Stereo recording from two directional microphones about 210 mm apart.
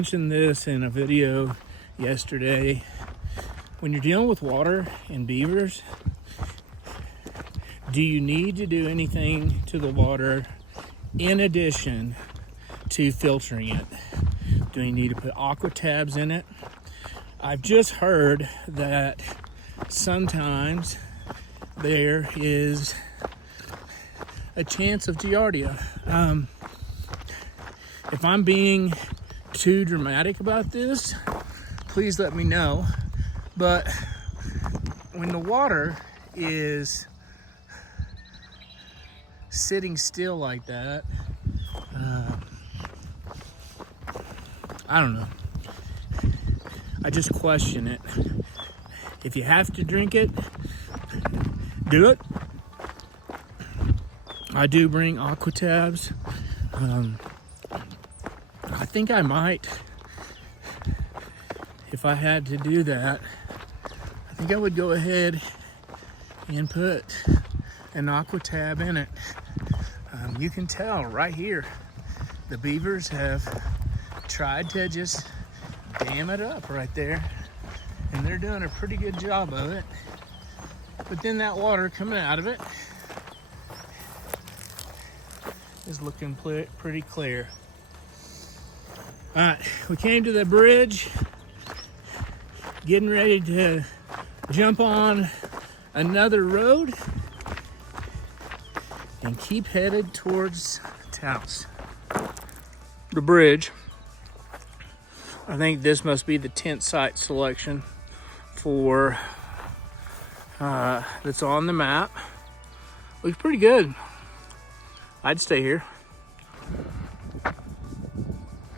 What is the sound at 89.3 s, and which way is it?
Speech, 35° right (ahead or behind).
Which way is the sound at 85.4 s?
5° right (ahead or behind).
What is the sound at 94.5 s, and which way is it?
Speech, 35° right (ahead or behind).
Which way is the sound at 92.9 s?
30° right (ahead or behind).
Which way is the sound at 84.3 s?
Centre (ahead or behind).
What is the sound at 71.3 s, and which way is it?
Speech, 15° right (ahead or behind).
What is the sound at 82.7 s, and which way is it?
Walk, 15° right (ahead or behind).